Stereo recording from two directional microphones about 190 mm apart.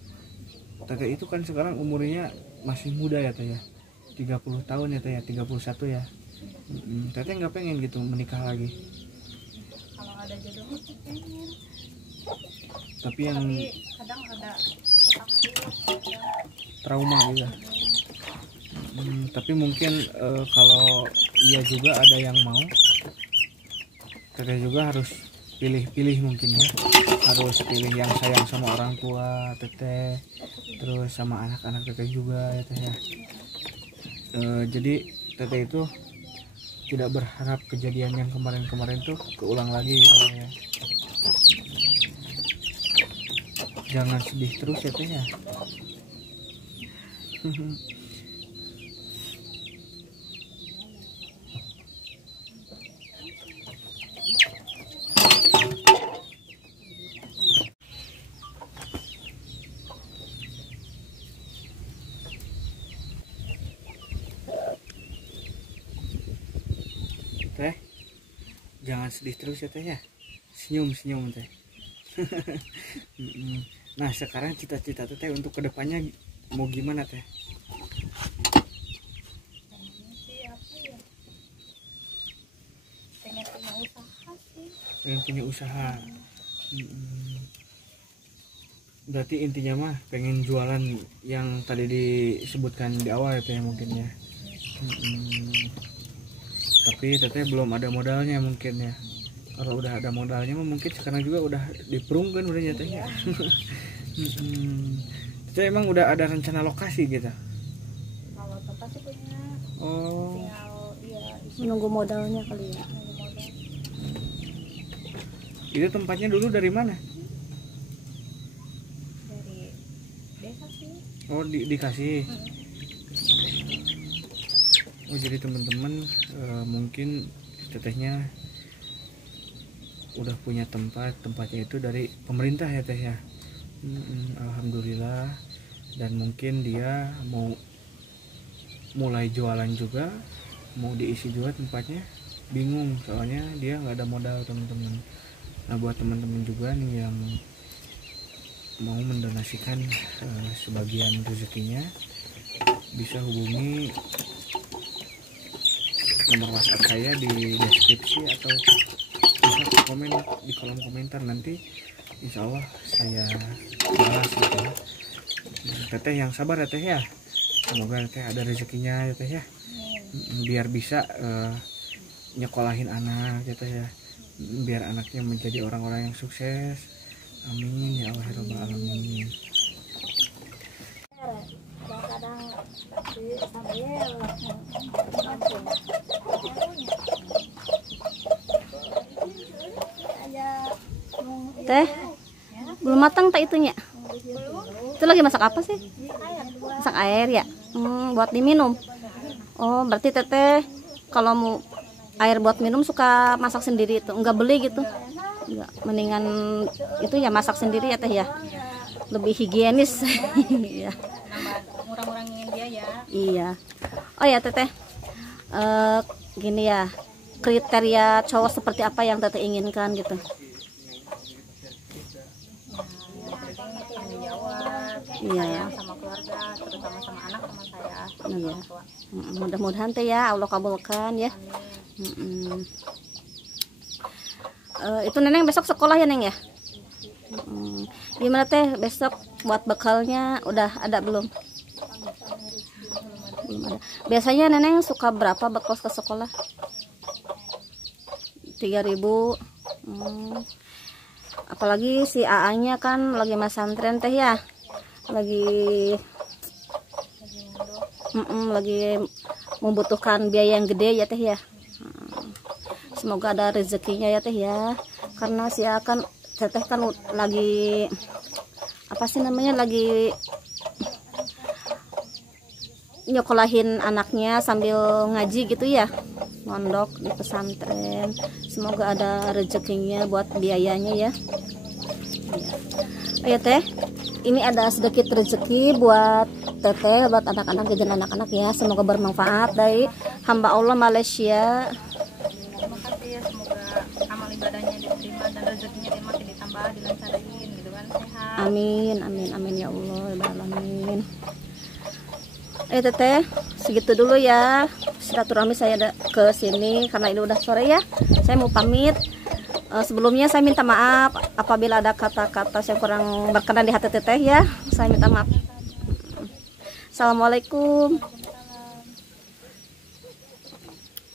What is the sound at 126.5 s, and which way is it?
Speech, 60° right (ahead or behind).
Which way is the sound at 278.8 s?
Centre (ahead or behind).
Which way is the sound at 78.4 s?
50° left (ahead or behind).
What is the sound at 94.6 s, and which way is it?
Bird, 45° left (ahead or behind).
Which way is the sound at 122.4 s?
45° left (ahead or behind).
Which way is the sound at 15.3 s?
30° left (ahead or behind).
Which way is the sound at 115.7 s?
60° right (ahead or behind).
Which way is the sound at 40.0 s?
35° left (ahead or behind).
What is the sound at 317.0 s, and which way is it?
Speech, centre (ahead or behind).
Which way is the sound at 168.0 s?
50° right (ahead or behind).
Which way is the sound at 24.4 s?
55° right (ahead or behind).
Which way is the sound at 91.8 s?
55° right (ahead or behind).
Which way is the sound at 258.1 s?
Centre (ahead or behind).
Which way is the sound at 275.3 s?
Centre (ahead or behind).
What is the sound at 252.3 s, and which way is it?
Speech, 5° left (ahead or behind).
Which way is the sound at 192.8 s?
Centre (ahead or behind).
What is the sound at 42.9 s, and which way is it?
Chicken, 40° left (ahead or behind).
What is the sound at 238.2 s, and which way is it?
Speech, centre (ahead or behind).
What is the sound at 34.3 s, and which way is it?
Speech, 60° right (ahead or behind).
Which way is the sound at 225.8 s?
30° left (ahead or behind).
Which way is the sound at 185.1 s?
40° left (ahead or behind).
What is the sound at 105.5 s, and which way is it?
Speech, 60° right (ahead or behind).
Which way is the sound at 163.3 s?
50° left (ahead or behind).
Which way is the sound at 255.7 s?
15° left (ahead or behind).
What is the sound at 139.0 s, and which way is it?
Speech, 55° right (ahead or behind).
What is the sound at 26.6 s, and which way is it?
Speech, 35° left (ahead or behind).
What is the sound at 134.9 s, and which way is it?
Speech, 60° right (ahead or behind).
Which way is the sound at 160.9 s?
55° right (ahead or behind).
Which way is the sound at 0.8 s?
55° right (ahead or behind).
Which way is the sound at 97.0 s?
55° right (ahead or behind).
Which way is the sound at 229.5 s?
Centre (ahead or behind).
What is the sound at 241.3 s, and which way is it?
Chicken, 50° right (ahead or behind).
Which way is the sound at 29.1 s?
55° right (ahead or behind).